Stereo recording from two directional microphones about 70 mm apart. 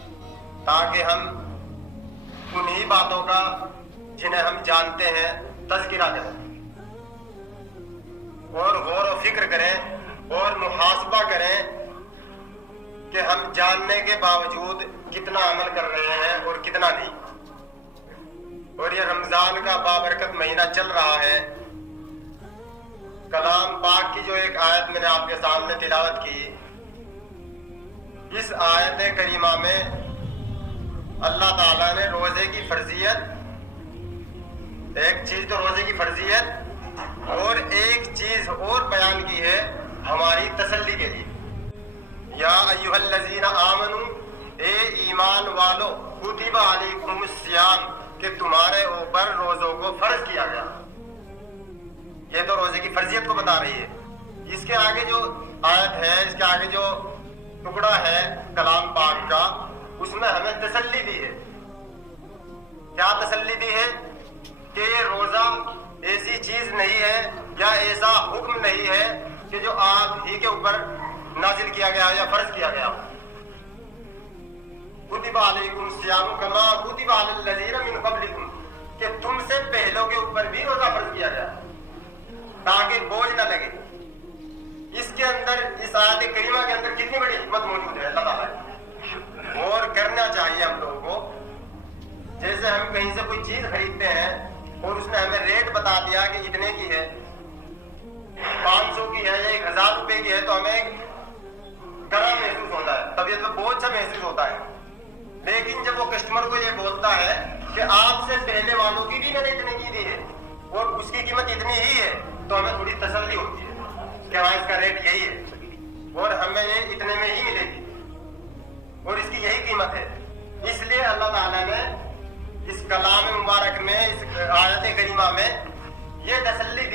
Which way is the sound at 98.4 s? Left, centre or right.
Right.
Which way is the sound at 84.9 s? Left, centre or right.
Right.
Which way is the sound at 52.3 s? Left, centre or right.
Right.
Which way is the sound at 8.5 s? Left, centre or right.
Right.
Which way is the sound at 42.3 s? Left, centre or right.
Right.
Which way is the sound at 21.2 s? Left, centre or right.
Right.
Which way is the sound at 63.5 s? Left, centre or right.
Right.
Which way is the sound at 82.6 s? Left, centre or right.
Right.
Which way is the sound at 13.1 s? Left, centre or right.
Right.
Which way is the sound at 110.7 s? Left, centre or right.
Right.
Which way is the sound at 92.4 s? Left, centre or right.
Right.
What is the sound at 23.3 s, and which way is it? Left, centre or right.
A man's voice, right.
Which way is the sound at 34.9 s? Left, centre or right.
Right.